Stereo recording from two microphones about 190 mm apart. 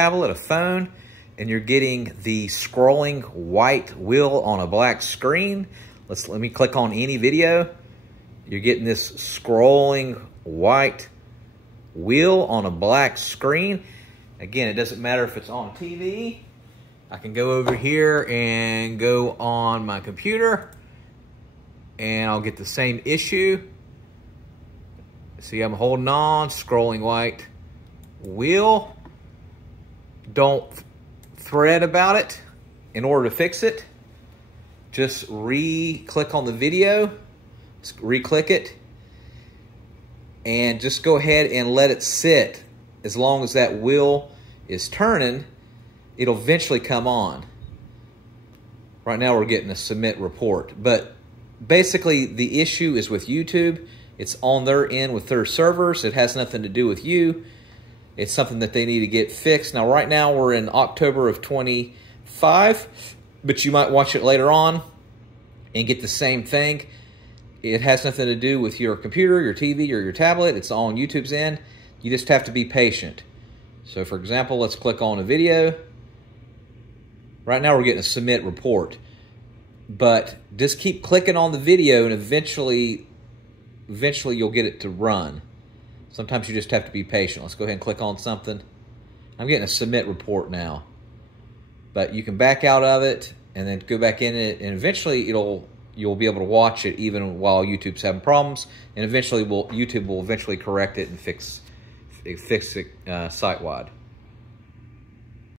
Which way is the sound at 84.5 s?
25° right (ahead or behind).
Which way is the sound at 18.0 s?
10° right (ahead or behind).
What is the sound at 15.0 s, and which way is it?
Speech, 15° right (ahead or behind).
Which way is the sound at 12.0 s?
15° right (ahead or behind).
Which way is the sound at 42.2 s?
20° right (ahead or behind).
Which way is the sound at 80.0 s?
25° right (ahead or behind).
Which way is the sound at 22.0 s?
15° right (ahead or behind).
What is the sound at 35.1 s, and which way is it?
Speech, 15° right (ahead or behind).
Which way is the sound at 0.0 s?
15° right (ahead or behind).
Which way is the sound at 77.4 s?
25° right (ahead or behind).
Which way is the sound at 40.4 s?
20° right (ahead or behind).